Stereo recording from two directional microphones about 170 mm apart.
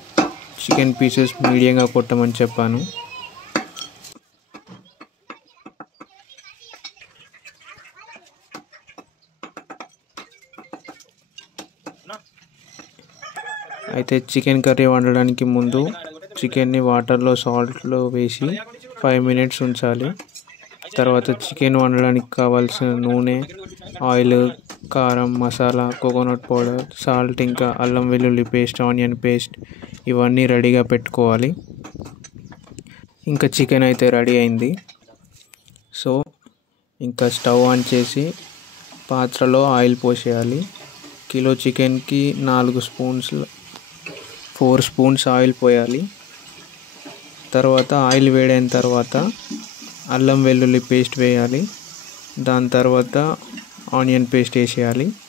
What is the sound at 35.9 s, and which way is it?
Speech, 45° left (ahead or behind).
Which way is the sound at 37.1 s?
40° left (ahead or behind).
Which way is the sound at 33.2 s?
50° left (ahead or behind).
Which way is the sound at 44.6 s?
55° left (ahead or behind).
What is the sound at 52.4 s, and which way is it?
Speech, 45° left (ahead or behind).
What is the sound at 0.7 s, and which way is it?
Speech, 45° left (ahead or behind).